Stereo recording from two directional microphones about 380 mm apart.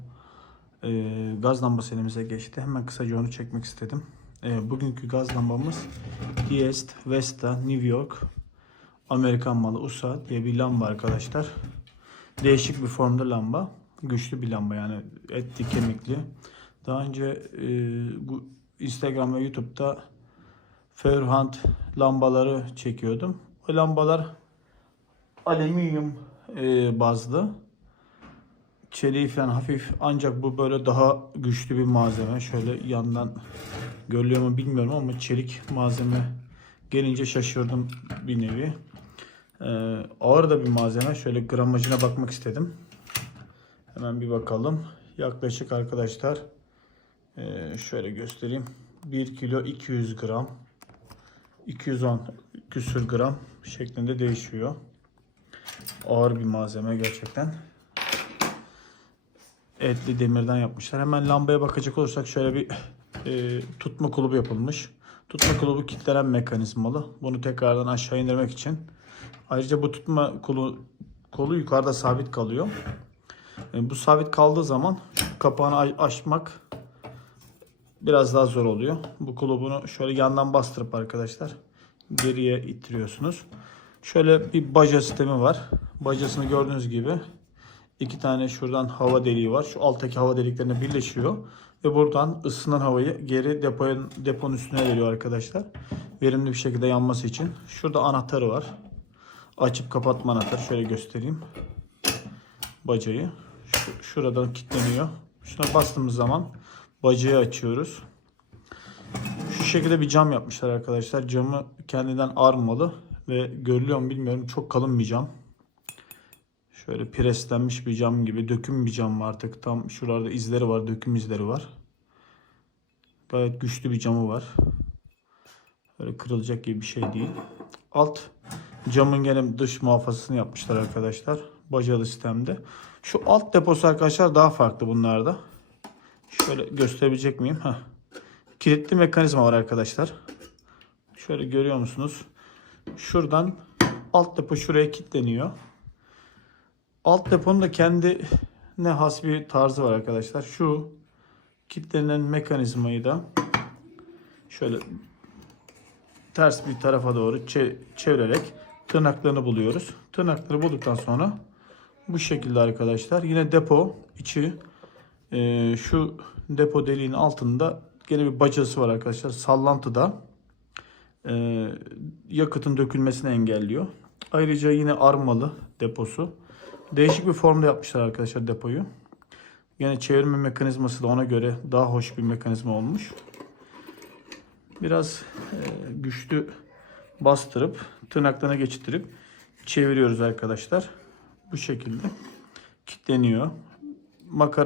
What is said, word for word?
Ee, gaz lambası elimize geçti. Hemen kısaca onu çekmek istedim. Ee, bugünkü gaz lambamız Diest Vesta New York Amerikan malı U S A diye bir lamba arkadaşlar. Değişik bir formda lamba. Güçlü bir lamba, yani etli kemikli. Daha önce e, Instagram ve YouTube'da Feuerhand lambaları çekiyordum. O lambalar alüminyum e, bazlı. Çeliği falan hafif, ancak bu böyle daha güçlü bir malzeme. Şöyle yandan görülüyor mu bilmiyorum ama çelik malzeme gelince şaşırdım bir nevi. Ee, ağır da bir malzeme. Şöyle gramajına bakmak istedim. Hemen bir bakalım. Yaklaşık arkadaşlar e, şöyle göstereyim. bir kilo iki yüz gram, iki yüz on küsür gram şeklinde değişiyor. Ağır bir malzeme gerçekten. Etli demirden yapmışlar. Hemen lambaya bakacak olursak şöyle bir e, tutma kulubu yapılmış. Tutma kulubu kilitlenen mekanizmalı. Bunu tekrardan aşağı indirmek için. Ayrıca bu tutma kolu, kolu yukarıda sabit kalıyor. E, bu sabit kaldığı zaman kapağını açmak biraz daha zor oluyor. Bu kulubunu şöyle yandan bastırıp arkadaşlar geriye ittiriyorsunuz. Şöyle bir baca sistemi var. Bacasını gördüğünüz gibi iki tane şuradan hava deliği var. Şu alttaki hava deliklerine birleşiyor. Ve buradan ısınan havayı geri deponun, deponun üstüne veriyor arkadaşlar. Verimli bir şekilde yanması için. Şurada anahtarı var. Açıp kapatma anahtarı. Şöyle göstereyim. Bacayı. Şu, şuradan kilitleniyor. Şuna bastığımız zaman bacayı açıyoruz. Şu şekilde bir cam yapmışlar arkadaşlar. Camı kendinden armalı. Ve görülüyor mu bilmiyorum. Çok kalın bir cam. Şöyle preslenmiş bir cam gibi. Döküm bir cam var artık. Tam şuralarda izleri var. Döküm izleri var. Gayet güçlü bir camı var. Böyle kırılacak gibi bir şey değil. Alt camın gene dış muhafazasını yapmışlar arkadaşlar. Bacalı sistemde. Şu alt deposu arkadaşlar daha farklı bunlarda. Şöyle gösterebilecek miyim? Heh. Kilitli mekanizma var arkadaşlar. Şöyle görüyor musunuz? Şuradan alt depo şuraya kilitleniyor. Alt deponun da kendine has bir tarzı var arkadaşlar. Şu kilitlenen mekanizmayı da şöyle ters bir tarafa doğru çevirerek tırnaklarını buluyoruz. Tırnakları bulduktan sonra bu şekilde arkadaşlar. Yine depo içi e, şu depo deliğinin altında gene bir bacası var arkadaşlar. Sallantıda e, yakıtın dökülmesini engelliyor. Ayrıca yine armalı deposu. Değişik bir formda yapmışlar arkadaşlar depoyu. Yine çevirme mekanizması da ona göre daha hoş bir mekanizma olmuş. Biraz e, güçlü bastırıp tırnaklarına geçirip çeviriyoruz arkadaşlar. Bu şekilde kilitleniyor. Makara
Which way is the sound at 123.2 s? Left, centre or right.
Centre.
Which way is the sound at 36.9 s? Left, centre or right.
Centre.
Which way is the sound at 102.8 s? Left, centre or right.
Centre.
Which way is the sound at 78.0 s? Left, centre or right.
Centre.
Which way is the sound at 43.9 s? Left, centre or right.
Centre.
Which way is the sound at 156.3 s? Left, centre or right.
Centre.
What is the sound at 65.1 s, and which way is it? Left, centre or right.
Speech, centre.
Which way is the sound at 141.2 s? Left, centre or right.
Centre.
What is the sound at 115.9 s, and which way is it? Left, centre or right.
Cutlery, centre.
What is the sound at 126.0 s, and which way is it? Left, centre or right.
A man's voice, centre.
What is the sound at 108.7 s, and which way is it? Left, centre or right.
Speech, centre.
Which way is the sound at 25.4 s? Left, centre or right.
Centre.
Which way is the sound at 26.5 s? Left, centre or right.
Centre.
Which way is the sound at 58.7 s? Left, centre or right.
Centre.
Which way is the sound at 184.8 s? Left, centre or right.
Left.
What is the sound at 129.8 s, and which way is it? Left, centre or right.
A man's voice, centre.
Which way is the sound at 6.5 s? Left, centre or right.
Centre.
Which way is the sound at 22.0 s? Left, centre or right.
Centre.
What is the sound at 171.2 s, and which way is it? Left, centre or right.
Speech, centre.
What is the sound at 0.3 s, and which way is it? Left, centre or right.
Speech, centre.